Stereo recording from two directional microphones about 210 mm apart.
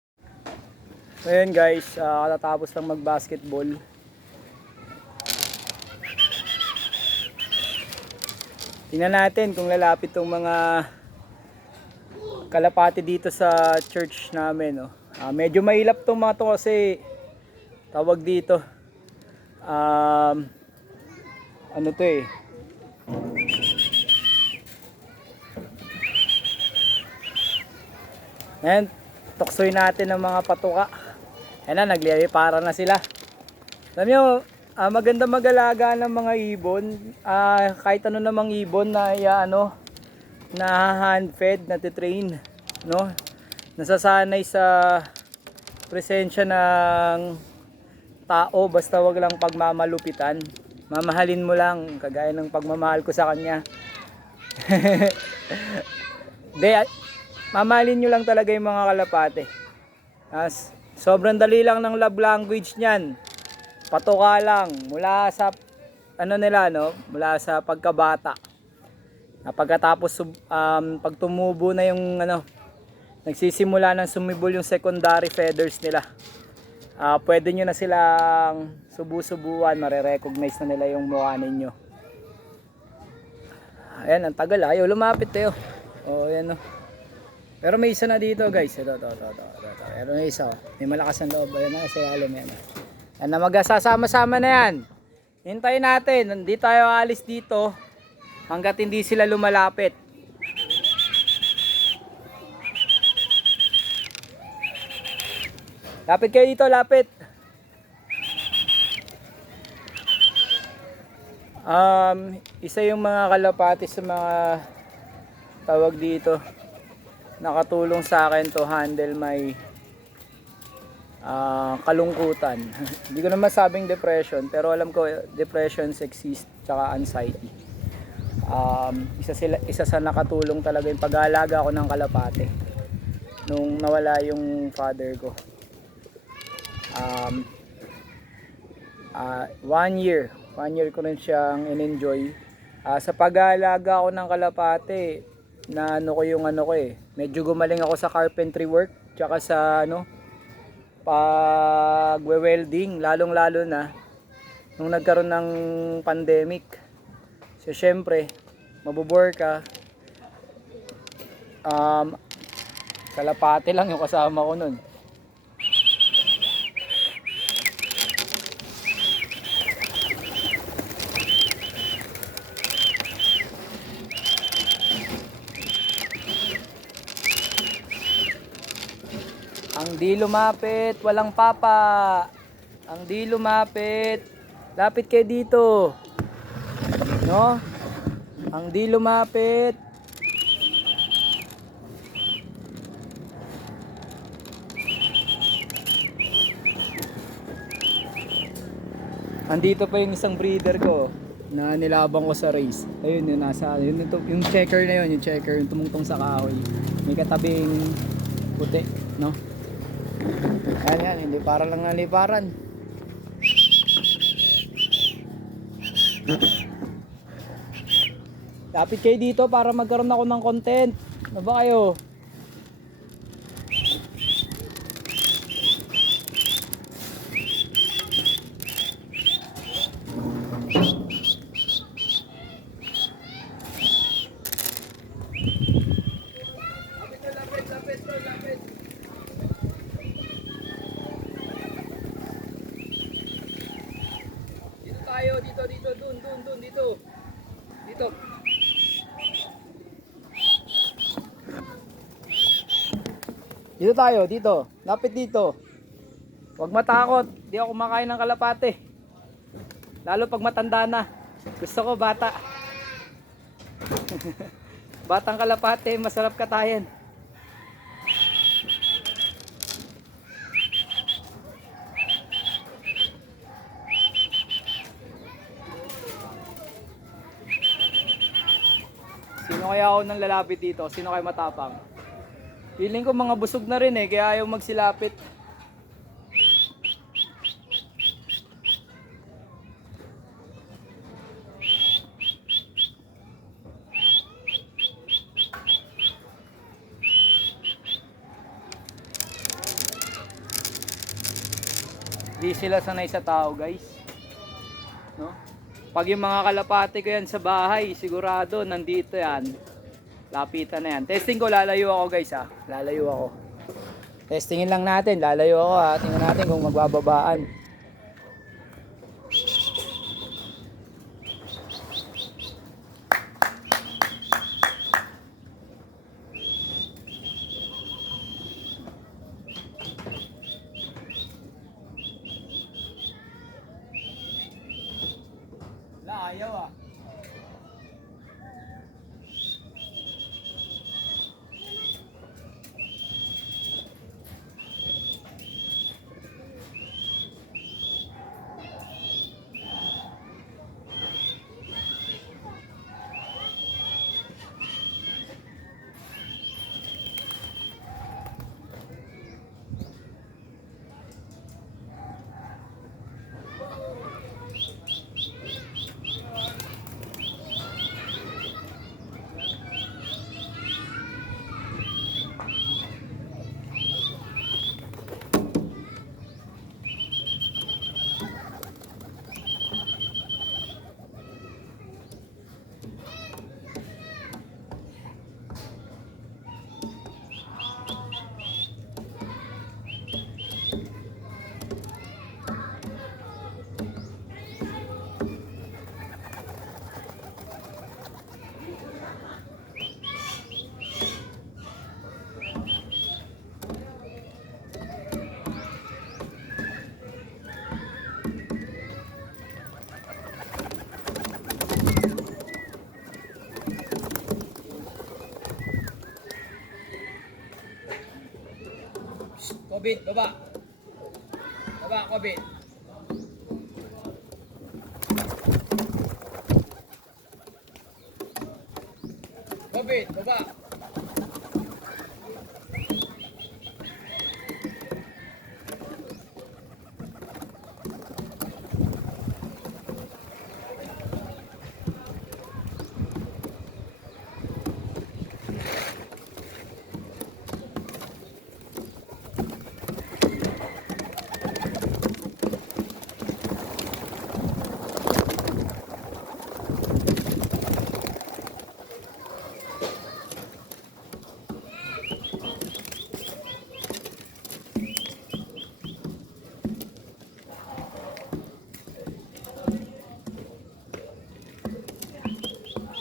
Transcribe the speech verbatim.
So yun guys, uh, katatapos lang mag-basketball. Tingnan natin kung lalapit tong mga kalapati dito sa church namin. Oh. Uh, medyo mailap tong mga to kasi tawag dito. Um, ano to eh. Ayan, tuksoy natin ng mga patuka. Ayan na, naglilipara na sila. Alam nyo, uh, maganda mag-alaga ng mga ibon. Uh, kahit ano namang ibon na uh, ano, na hand-fed, na titrain, no? Nasasanay sa presensya ng tao, basta wag lang pagmamalupitan. Mamahalin mo lang, kagaya ng pagmamahal ko sa kanya. De, mamahalin nyo lang talaga yung mga kalapate. As, sobrang dali lang ng love language niyan. Patuka lang mula sa ano nila, no? Mula sa pagkabata. Pagkatapos um, pag tumubo na yung ano, nagsisimula ng sumibol yung secondary feathers nila. Uh, pwede nyo na silang subu-subuan, mare-recognize na nila yung mukha ninyo. Ayan, ang tagal, ayaw lumapit tayo. Oh, ayan, no. Pero may isa na dito guys. Ito, ito, ito, ito, ito. Pero may isa. May malakas ang loob. Ayan na, sa alam yan. Ayan na, magsasama-sama na yan. Hintayin natin. Hindi tayo alis dito hanggat hindi sila lumalapit. Lapit kayo dito, lapit. Um, isa yung mga kalapati sa mga tawag dito. Nakatulong sa akin to handle my uh, kalungkutan. Hindi ko naman sabing depression, pero alam ko depression, exist, tsaka anxiety. Um, isa, sila, isa sa nakatulong talaga yung pag-aalaga ko ng kalapate nung nawala yung father ko. Um, uh, one year, one year ko rin siyang in-enjoy. Uh, sa pag-aalaga ko ng kalapate, na ano ko yung ano ko eh, medyo gumaling ako sa carpentry work tsaka sa ano pag-welding, lalong lalo na nung nagkaroon ng pandemic. So syempre mabubore ka, um, kalapate lang yung kasama ko nun. Ang di lumapit, walang papa. Ang di lumapit, lapit kayo dito. No? Ang di lumapit. Andito pa yung isang breeder ko na nilabang ko sa race. Ayun, yung nasa, yun, yung checker na yun, yung checker, yung tumungtong sa kahoy. May katabing puti, no? Ayan yan, hindi para lang naliparan. Lapit kayo dito para magkaroon ako ng content. Ano ba kayo? Dito, dito, dun, dun, dun, dito. Dito. Dito tayo, dito. Lapit dito. Huwag matakot, di ako kumakain ng kalapate. Lalo pag matanda na. Gusto ko bata. Batang kalapate, masarap katayin. Sino kaya ako nang lalapit dito? Sino kaya matapang? Feeling ko mga busog na rin eh, kaya ayaw magsilapit. Di sila sanay sa tao, guys. No? Pag yung mga kalapate ko yan sa bahay, sigurado nandito yan. Lapitan na yan. Testing ko, lalayo ako, guys, ha. Lalayo ako. Testingin lang natin, lalayo ako, ha. Tingnan natin kung magbababaan. Ayaw ah. Kobit, baba. Baba, kobit. Kobit, baba.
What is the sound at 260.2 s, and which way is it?
Speech, 10° right (ahead or behind).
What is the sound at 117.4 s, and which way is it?
Speech, 5° left (ahead or behind).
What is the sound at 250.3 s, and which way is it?
Whistling, 30° right (ahead or behind).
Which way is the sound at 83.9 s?
5° left (ahead or behind).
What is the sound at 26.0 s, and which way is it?
Whistling, centre (ahead or behind).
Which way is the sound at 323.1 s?
20° right (ahead or behind).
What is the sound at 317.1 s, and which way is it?
Speech, 10° left (ahead or behind).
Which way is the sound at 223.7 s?
30° right (ahead or behind).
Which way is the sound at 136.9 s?
Centre (ahead or behind).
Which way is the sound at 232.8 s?
25° right (ahead or behind).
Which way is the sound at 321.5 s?
20° right (ahead or behind).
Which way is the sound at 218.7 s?
35° right (ahead or behind).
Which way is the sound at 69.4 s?
Centre (ahead or behind).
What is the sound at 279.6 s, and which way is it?
Speech, 15° right (ahead or behind).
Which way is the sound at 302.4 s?
5° right (ahead or behind).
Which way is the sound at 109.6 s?
Centre (ahead or behind).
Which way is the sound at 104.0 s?
5° right (ahead or behind).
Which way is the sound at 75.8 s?
10° left (ahead or behind).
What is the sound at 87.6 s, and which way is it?
Speech, 50° right (ahead or behind).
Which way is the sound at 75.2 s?
5° right (ahead or behind).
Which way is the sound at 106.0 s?
5° left (ahead or behind).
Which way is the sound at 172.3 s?
10° right (ahead or behind).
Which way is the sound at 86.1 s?
40° right (ahead or behind).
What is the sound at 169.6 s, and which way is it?
Bird, 30° left (ahead or behind).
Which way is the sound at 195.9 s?
20° right (ahead or behind).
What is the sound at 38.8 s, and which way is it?
Speech, 10° right (ahead or behind).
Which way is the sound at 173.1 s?
Centre (ahead or behind).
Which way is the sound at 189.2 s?
15° right (ahead or behind).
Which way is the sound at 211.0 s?
35° right (ahead or behind).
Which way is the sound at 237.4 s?
50° right (ahead or behind).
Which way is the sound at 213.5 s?
35° right (ahead or behind).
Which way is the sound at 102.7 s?
Centre (ahead or behind).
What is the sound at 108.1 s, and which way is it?
Whistle, 5° left (ahead or behind).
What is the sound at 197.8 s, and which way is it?
Whistling, 10° right (ahead or behind).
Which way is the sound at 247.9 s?
45° right (ahead or behind).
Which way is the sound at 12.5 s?
5° right (ahead or behind).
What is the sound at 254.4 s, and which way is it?
A man's voice, 15° right (ahead or behind).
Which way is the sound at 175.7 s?
5° right (ahead or behind).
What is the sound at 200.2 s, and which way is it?
Speech, 35° right (ahead or behind).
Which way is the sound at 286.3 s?
10° right (ahead or behind).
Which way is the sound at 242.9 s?
50° right (ahead or behind).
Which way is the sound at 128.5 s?
5° left (ahead or behind).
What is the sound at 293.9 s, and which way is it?
Whistling, 10° right (ahead or behind).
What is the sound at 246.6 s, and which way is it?
Speech, 50° right (ahead or behind).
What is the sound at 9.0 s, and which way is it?
Speech, 5° left (ahead or behind).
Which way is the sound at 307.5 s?
10° right (ahead or behind).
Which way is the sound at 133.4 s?
5° right (ahead or behind).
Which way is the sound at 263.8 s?
55° left (ahead or behind).